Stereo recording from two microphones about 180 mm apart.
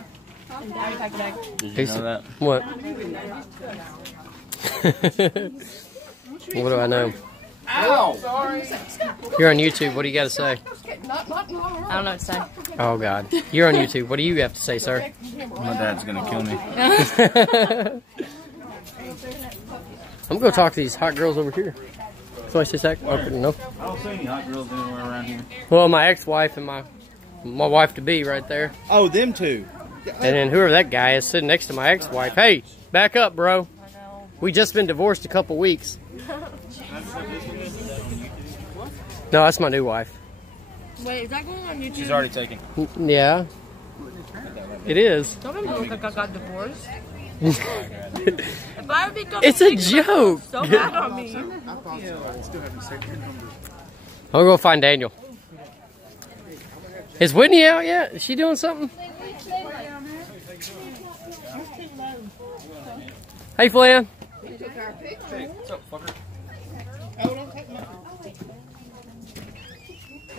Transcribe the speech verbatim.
Did you know that? What? What do I know? Ow! Sorry. You're on YouTube. What do you got to say? I don't know what to say. Oh, God. You're on YouTube. What do you have to say, sir? My dad's going to kill me. I'm going to talk to these hot girls over here. So I say, Zach? Okay, no. I don't see any hot girls anywhere around here. Well, my ex-wife and my my wife-to-be right there. Oh, them two. And then whoever that guy is sitting next to my ex-wife. Hey, back up, bro. We just been divorced a couple weeks. No, that's my new wife. Wait, is that going on YouTube? She's already taken. Yeah. It is. Don't make me look like I got divorced. If I ever become it's a joke. So bad on me. I'll go find Daniel. Is Whitney out yet? Is she doing something? Hey, Flan. What's up, fucker?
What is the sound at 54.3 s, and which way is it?
A man's voice, 20° left (ahead or behind).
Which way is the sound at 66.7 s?
50° right (ahead or behind).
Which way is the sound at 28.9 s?
50° right (ahead or behind).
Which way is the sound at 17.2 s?
20° left (ahead or behind).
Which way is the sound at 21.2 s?
5° right (ahead or behind).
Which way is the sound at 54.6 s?
5° left (ahead or behind).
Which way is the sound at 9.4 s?
5° left (ahead or behind).